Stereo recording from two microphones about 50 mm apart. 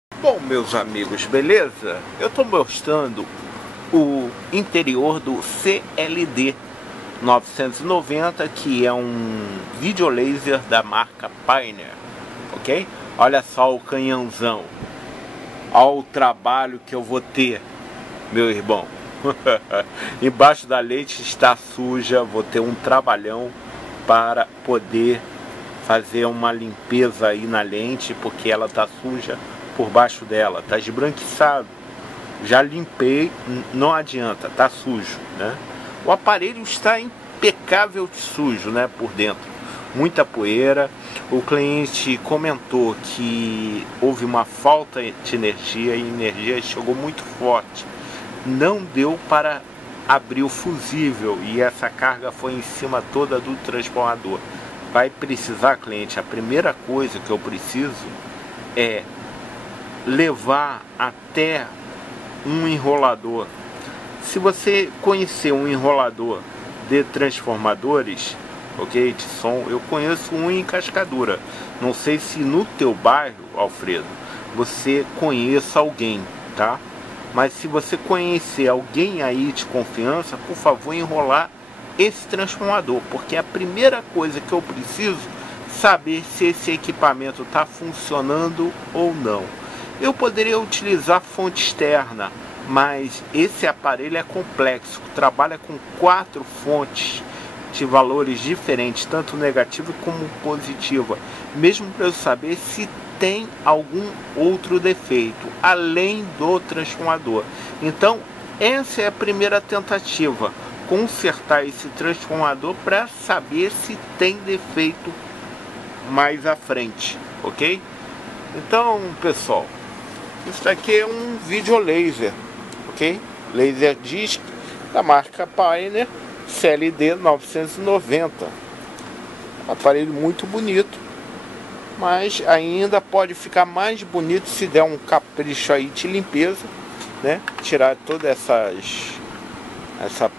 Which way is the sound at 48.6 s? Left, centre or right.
Left.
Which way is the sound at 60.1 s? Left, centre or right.
Left.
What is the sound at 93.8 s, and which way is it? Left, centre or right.
Speech, left.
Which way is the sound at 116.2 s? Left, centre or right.
Left.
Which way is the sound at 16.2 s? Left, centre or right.
Centre.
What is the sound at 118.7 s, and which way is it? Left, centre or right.
Speech, left.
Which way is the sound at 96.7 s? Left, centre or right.
Centre.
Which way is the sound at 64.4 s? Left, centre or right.
Centre.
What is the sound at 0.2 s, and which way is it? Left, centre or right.
Speech, centre.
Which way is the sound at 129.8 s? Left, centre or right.
Centre.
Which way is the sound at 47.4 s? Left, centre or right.
Centre.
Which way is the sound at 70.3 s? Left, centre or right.
Left.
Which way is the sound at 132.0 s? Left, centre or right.
Centre.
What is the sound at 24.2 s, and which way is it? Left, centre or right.
Speech, left.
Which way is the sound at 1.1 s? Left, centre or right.
Centre.